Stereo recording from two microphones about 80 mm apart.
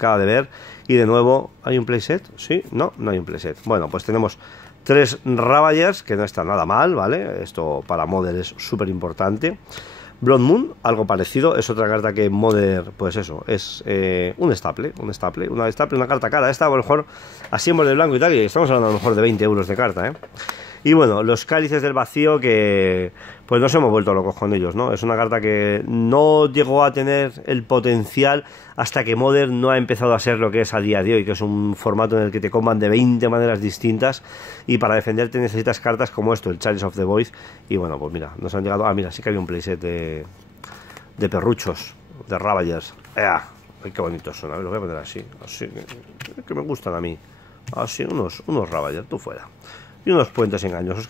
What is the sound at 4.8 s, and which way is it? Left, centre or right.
Speech, left.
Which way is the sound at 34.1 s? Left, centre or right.
Left.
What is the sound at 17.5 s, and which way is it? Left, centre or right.
Speech, left.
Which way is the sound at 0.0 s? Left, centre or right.
Left.